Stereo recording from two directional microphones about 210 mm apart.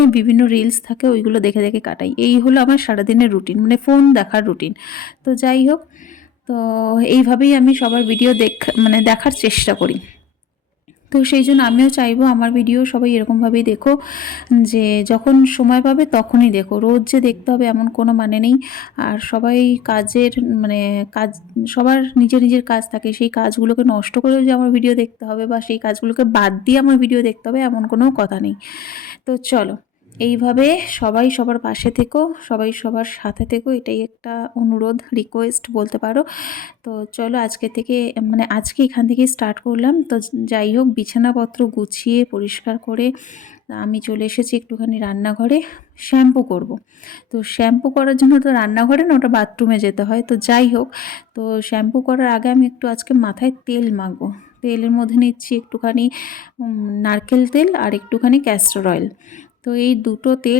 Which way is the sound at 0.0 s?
45° left (ahead or behind).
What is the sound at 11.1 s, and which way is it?
A woman's voice, 45° left (ahead or behind).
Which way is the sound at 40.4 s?
45° left (ahead or behind).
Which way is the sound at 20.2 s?
40° left (ahead or behind).